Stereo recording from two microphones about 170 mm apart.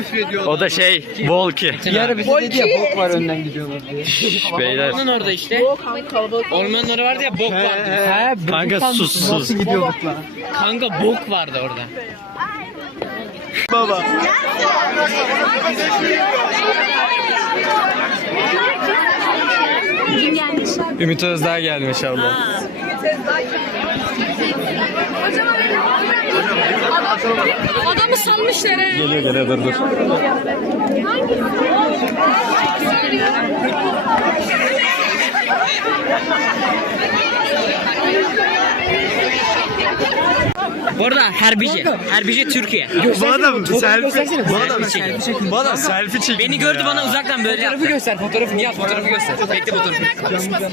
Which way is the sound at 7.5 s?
45° left (ahead or behind).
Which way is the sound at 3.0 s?
15° left (ahead or behind).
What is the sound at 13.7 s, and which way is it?
Speech, 25° right (ahead or behind).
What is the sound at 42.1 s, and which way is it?
Speech, 25° right (ahead or behind).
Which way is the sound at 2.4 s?
30° left (ahead or behind).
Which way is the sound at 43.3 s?
10° left (ahead or behind).